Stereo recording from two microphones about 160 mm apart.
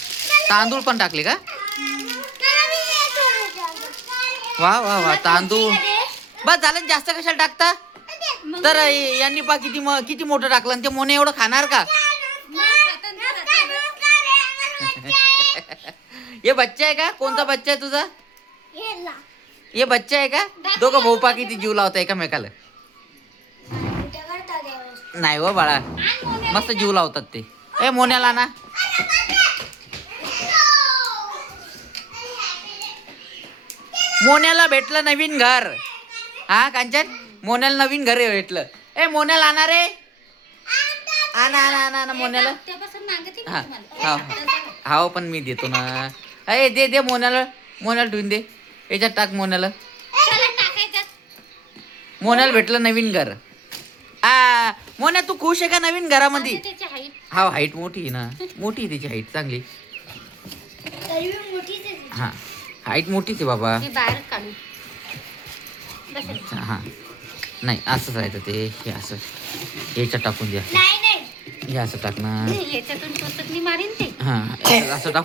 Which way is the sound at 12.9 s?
80° left.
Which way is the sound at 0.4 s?
5° left (ahead or behind).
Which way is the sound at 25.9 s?
40° right (ahead or behind).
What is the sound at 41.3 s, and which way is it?
A woman's voice, 15° right (ahead or behind).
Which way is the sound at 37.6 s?
Centre (ahead or behind).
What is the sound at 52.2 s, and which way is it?
Speech, centre (ahead or behind).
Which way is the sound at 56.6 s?
25° left (ahead or behind).